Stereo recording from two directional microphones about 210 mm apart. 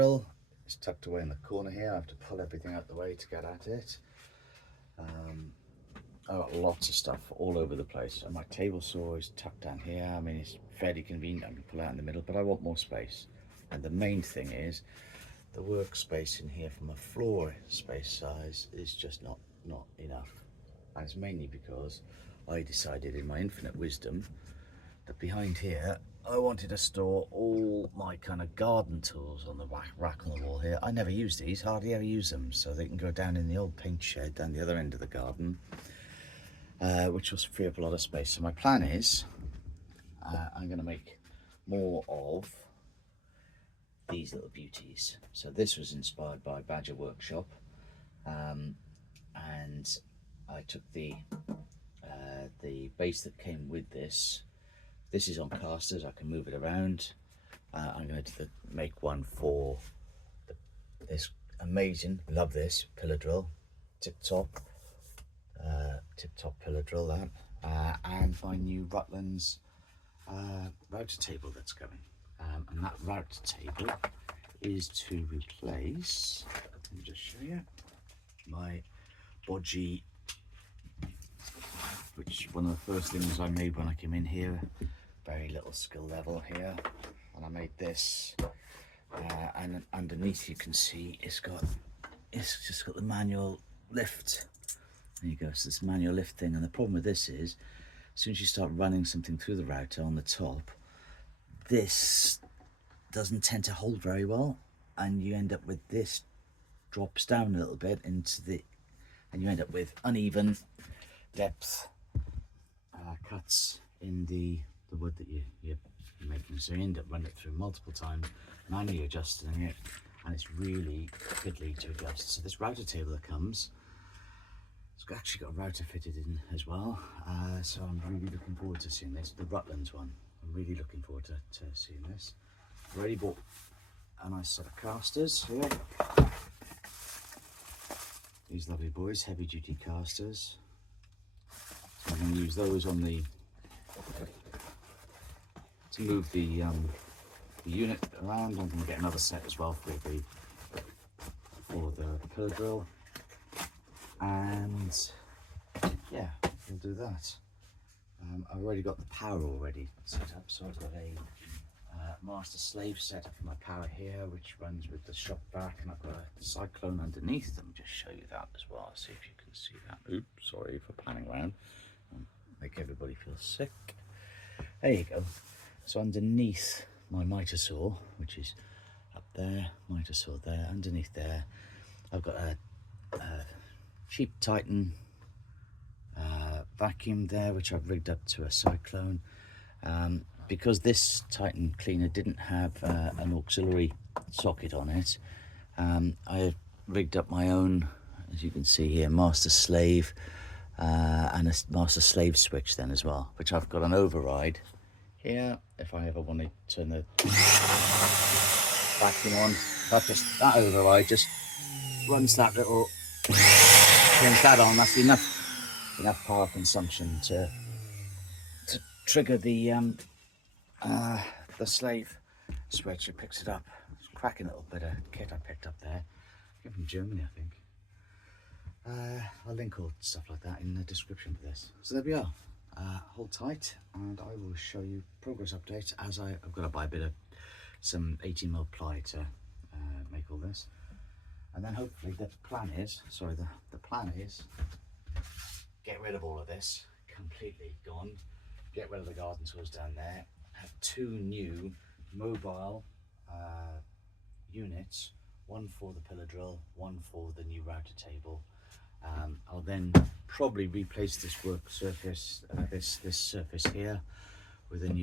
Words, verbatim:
It's tucked away in the corner here. I have to pull everything out the way to get at it. Um, I've got lots of stuff all over the place. And my table saw is tucked down here. I mean, it's fairly convenient. I can pull it out in the middle, but I want more space. And the main thing is the workspace in here from a floor space size is just not, not enough. And it's mainly because I decided in my infinite wisdom that behind here I wanted to store all my kind of garden tools on the rack on the wall here. I never use these, hardly ever use them, so they can go down in the old paint shed down the other end of the garden, uh, which will free up a lot of space. So my plan is uh, I'm going to make more of these little beauties. So this was inspired by Badger Workshop, um, and I took the uh, the base that came with this. This is on casters, I can move it around. Uh, I'm going to make one for the, this amazing, love this, pillar drill, tip top, uh, tip top pillar drill that, uh, and my new Rutland's uh, router table that's coming. Um, and that router table is to replace, let me just show you, my Bodgy, which one of the first things I made when I came in here. Very little skill level here, and I made this, uh, and underneath you can see it's got it's just got the manual lift. There you go. So this manual lift thing, and the problem with this is as soon as you start running something through the router on the top, this doesn't tend to hold very well, and you end up with this drops down a little bit into the, and you end up with uneven depth uh, cuts in the the wood that you, you're making, so you end up running it through multiple times and I need adjusting it, and it's really fiddly to adjust. So this router table that comes, it's actually got a router fitted in as well, uh, so I'm really looking forward to seeing this, the Rutland's one. I'm really looking forward to, to seeing this. I've already bought a nice set of casters here, these lovely boys, heavy duty casters. I'm going to use those on the to move the, um, the unit around. I'm going to get another set as well for the for the pillar drill, and yeah, we'll do that. Um, I've already got the power already set up, so I've got a uh, master slave set up for my power here, which runs with the shop back, and I've got a cyclone underneath. Let me just show you that as well, see if you can see that. Oops, sorry for panning around. Make everybody feel sick. There you go. So underneath my miter saw, which is up there, miter saw there, underneath there, I've got a, a cheap Titan uh, vacuum there, which I've rigged up to a cyclone. Um, because this Titan cleaner didn't have uh, an auxiliary socket on it, um, I rigged up my own, as you can see here, master slave. Uh, and a master slave switch then as well, which I've got an override here if I ever want to turn the vacuum on. That just that override just runs that little, turns that on. That's enough enough power consumption to to trigger the um uh the slave switch. It picks it up. It's a cracking little bit of kit I picked up there, from Germany I think. Uh, I'll link all stuff like that in the description for this. So there we are. Uh, hold tight, and I will show you progress updates as I, I've got to buy a bit of some eighteen mil ply to uh, make all this, and then hopefully the plan is sorry the the plan is get rid of all of this completely gone, get rid of the garden tools down there, have two new mobile uh, units, one for the pillar drill, one for the new router table. Um, I'll then probably replace this work surface, uh, this this surface here, with a new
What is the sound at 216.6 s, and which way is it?
Speech, 25° left (ahead or behind).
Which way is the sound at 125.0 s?
10° right (ahead or behind).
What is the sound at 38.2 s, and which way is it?
Speech, 10° right (ahead or behind).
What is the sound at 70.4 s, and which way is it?
Speech, 10° right (ahead or behind).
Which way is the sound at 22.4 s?
45° right (ahead or behind).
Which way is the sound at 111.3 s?
30° right (ahead or behind).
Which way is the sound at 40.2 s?
20° left (ahead or behind).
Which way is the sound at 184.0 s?
35° left (ahead or behind).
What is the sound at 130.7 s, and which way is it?
Speech, 15° right (ahead or behind).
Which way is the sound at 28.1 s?
55° right (ahead or behind).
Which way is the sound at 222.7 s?
20° right (ahead or behind).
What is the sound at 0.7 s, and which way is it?
Speech, 40° right (ahead or behind).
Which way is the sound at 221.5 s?
Centre (ahead or behind).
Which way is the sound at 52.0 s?
30° left (ahead or behind).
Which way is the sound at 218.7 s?
45° left (ahead or behind).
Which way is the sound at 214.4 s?
35° left (ahead or behind).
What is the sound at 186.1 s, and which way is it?
Speech, 40° left (ahead or behind).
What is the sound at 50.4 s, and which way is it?
Speech, 30° left (ahead or behind).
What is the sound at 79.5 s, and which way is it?
Speech, centre (ahead or behind).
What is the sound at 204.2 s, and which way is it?
Speech, 30° left (ahead or behind).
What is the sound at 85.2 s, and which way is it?
Speech, 35° right (ahead or behind).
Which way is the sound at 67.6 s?
30° right (ahead or behind).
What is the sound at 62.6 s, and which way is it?
Speech, 45° right (ahead or behind).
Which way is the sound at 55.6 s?
30° left (ahead or behind).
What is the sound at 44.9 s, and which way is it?
Speech, 30° left (ahead or behind).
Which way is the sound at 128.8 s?
10° right (ahead or behind).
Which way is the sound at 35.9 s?
40° right (ahead or behind).